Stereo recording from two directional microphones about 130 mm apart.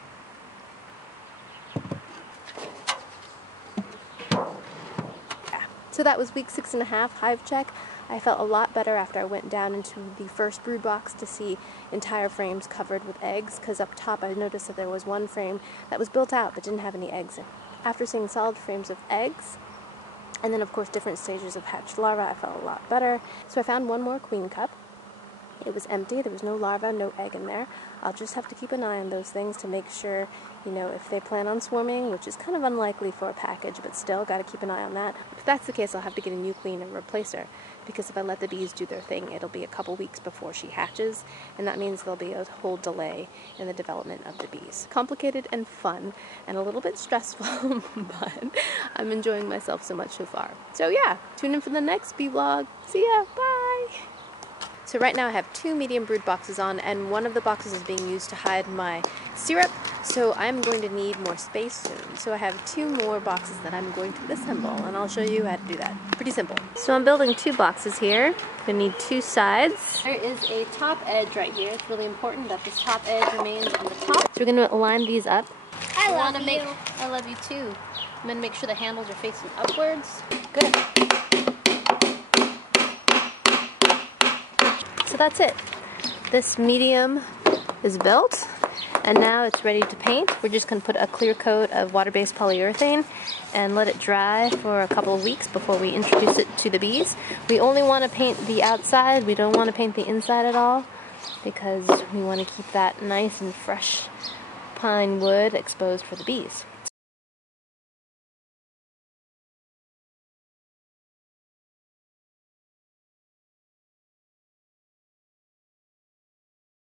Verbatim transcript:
Yeah. So that was week six and a half hive check. I felt a lot better after I went down into the first brood box to see entire frames covered with eggs, because up top I noticed that there was one frame that was built out but didn't have any eggs in. After seeing solid frames of eggs, and then of course different stages of hatched larvae, I felt a lot better. So I found one more queen cup. It was empty, there was no larva, no egg in there. I'll just have to keep an eye on those things to make sure, you know, if they plan on swarming, which is kind of unlikely for a package, but still, gotta keep an eye on that. If that's the case, I'll have to get a new queen and replace her, because if I let the bees do their thing, it'll be a couple weeks before she hatches, and that means there'll be a whole delay in the development of the bees. Complicated and fun, and a little bit stressful, but I'm enjoying myself so much so far. So yeah, tune in for the next bee vlog. See ya, bye! So right now I have two medium brood boxes on, and one of the boxes is being used to hide my syrup, so I'm going to need more space soon. So I have two more boxes that I'm going to assemble, and I'll show you how to do that. Pretty simple. So I'm building two boxes here. I'm going to need two sides. There is a top edge right here. It's really important that this top edge remains on the top. So we're going to align these up. I love you. Make, I love you too. I'm going to make sure the handles are facing upwards. Good. So that's it. This medium is built, and now it's ready to paint. We're just going to put a clear coat of water-based polyurethane and let it dry for a couple of weeks before we introduce it to the bees. We only want to paint the outside. We don't want to paint the inside at all, because we want to keep that nice and fresh pine wood exposed for the bees.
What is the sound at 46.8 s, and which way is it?
A woman's voice, 25° right (ahead or behind).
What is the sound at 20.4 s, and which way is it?
Speech, 40° left (ahead or behind).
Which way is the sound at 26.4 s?
35° left (ahead or behind).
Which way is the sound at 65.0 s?
Centre (ahead or behind).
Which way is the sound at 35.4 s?
20° right (ahead or behind).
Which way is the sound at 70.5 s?
20° right (ahead or behind).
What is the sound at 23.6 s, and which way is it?
Speech, 35° left (ahead or behind).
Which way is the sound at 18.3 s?
40° left (ahead or behind).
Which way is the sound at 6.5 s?
40° left (ahead or behind).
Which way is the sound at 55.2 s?
Centre (ahead or behind).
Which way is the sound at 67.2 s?
20° left (ahead or behind).